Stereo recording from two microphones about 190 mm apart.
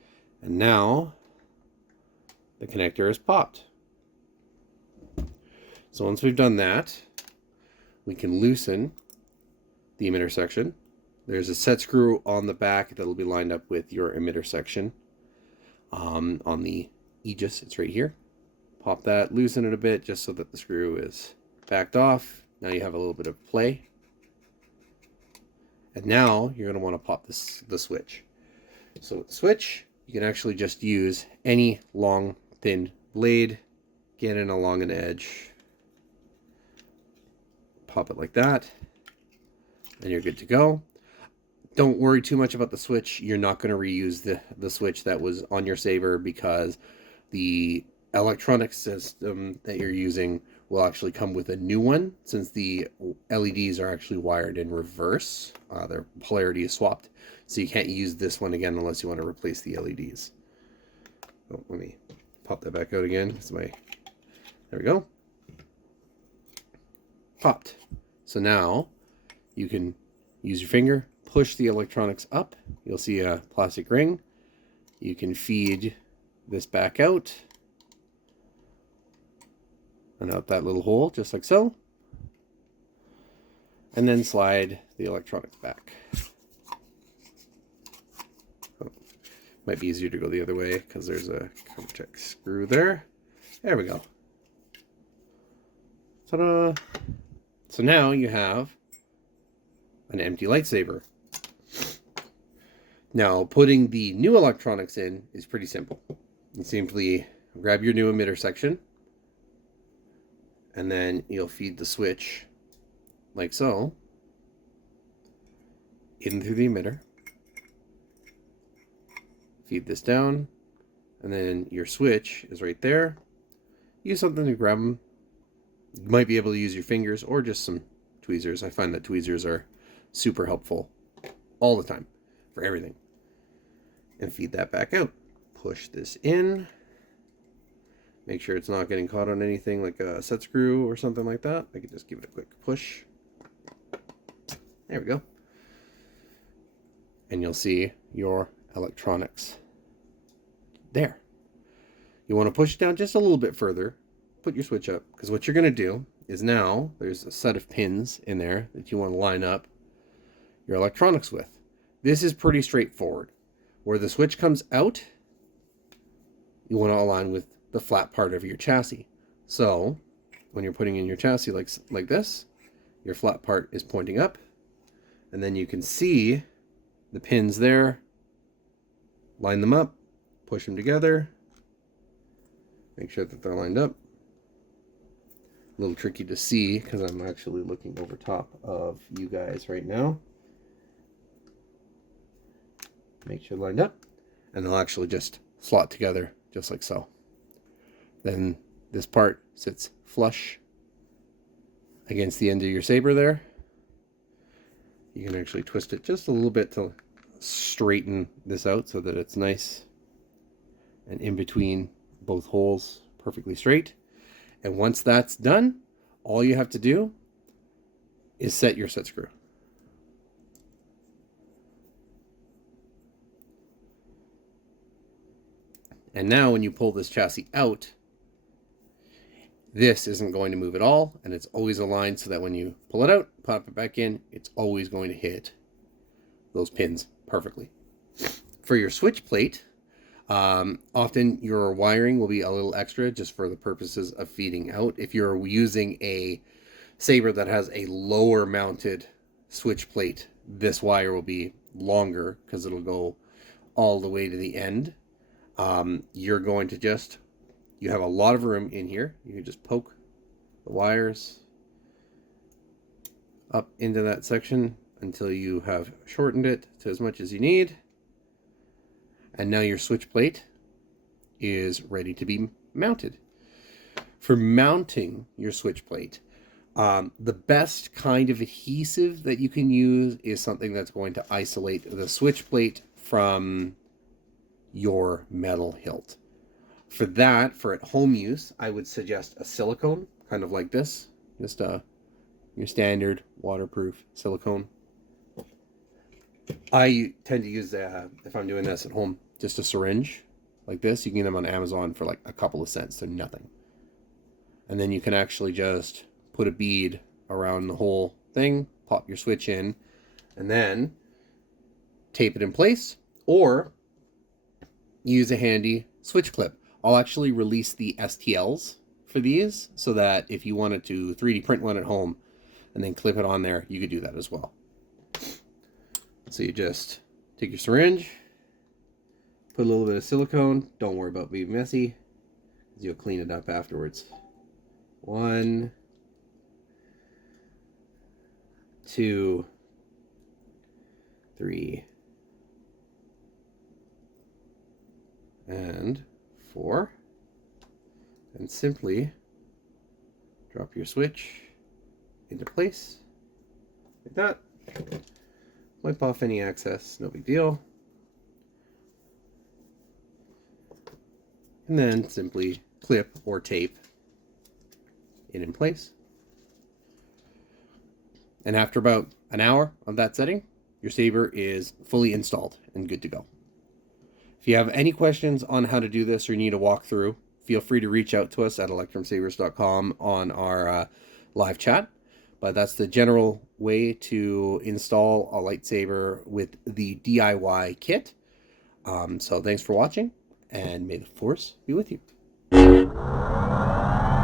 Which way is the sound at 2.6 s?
35° right (ahead or behind).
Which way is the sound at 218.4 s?
40° right (ahead or behind).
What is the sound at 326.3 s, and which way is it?
Speech, 55° right (ahead or behind).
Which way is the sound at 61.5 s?
60° right (ahead or behind).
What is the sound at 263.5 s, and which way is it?
Speech, 50° right (ahead or behind).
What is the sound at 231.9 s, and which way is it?
Speech, 50° right (ahead or behind).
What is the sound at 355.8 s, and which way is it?
Speech, 60° right (ahead or behind).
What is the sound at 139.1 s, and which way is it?
Speech, 60° right (ahead or behind).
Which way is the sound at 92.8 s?
60° right (ahead or behind).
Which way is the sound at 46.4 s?
50° right (ahead or behind).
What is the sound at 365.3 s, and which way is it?
Speech, 50° right (ahead or behind).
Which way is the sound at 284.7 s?
45° right (ahead or behind).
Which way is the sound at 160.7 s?
45° right (ahead or behind).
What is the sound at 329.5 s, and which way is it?
Speech, 50° right (ahead or behind).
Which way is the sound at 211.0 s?
45° right (ahead or behind).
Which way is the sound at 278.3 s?
45° right (ahead or behind).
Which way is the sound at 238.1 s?
65° right (ahead or behind).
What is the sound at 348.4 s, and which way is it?
Speech, 55° right (ahead or behind).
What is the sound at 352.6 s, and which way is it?
Speech, 55° right (ahead or behind).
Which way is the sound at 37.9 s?
55° right (ahead or behind).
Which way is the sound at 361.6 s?
50° right (ahead or behind).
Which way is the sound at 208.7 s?
45° right (ahead or behind).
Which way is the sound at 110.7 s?
55° right (ahead or behind).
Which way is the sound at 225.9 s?
55° right (ahead or behind).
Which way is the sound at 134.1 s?
55° right (ahead or behind).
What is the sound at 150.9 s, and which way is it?
Speech, 45° right (ahead or behind).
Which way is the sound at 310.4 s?
60° right (ahead or behind).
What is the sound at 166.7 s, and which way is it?
Speech, 45° right (ahead or behind).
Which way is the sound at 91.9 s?
55° right (ahead or behind).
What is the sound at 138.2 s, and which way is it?
Speech, 60° right (ahead or behind).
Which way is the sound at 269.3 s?
50° right (ahead or behind).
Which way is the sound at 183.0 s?
55° right (ahead or behind).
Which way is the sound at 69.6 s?
45° right (ahead or behind).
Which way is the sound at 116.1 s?
50° right (ahead or behind).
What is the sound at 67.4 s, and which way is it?
Speech, 50° right (ahead or behind).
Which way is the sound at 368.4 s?
45° right (ahead or behind).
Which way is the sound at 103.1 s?
55° right (ahead or behind).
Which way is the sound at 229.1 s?
50° right (ahead or behind).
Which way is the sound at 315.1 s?
50° right (ahead or behind).